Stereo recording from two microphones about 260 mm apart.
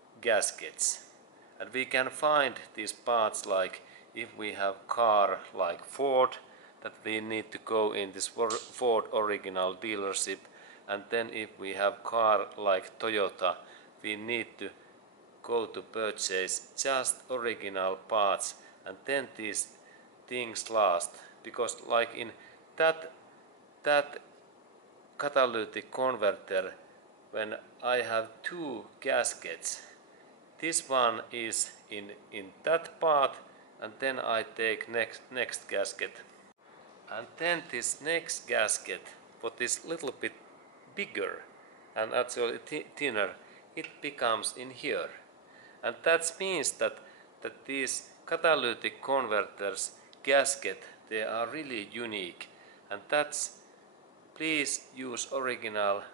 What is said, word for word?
gaskets. And we can find these parts like if we have car like Ford, that we need to go in this Ford original dealership, and then if we have car like Toyota, we need to go to purchase just original parts, and then these things last, because like in that that catalytic converter, when I have two gaskets, this one is in in that part, and then I take next next gasket, and then this next gasket, what is little bit bigger and actually thinner, it becomes in here. And that means that that these catalytic converters gasket, they are really unique, and that's, please use original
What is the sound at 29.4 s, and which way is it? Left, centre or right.
Speech, centre.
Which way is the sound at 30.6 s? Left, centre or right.
Centre.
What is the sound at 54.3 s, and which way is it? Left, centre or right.
Speech, centre.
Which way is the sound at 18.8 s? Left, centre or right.
Centre.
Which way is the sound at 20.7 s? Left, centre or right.
Centre.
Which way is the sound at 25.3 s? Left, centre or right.
Centre.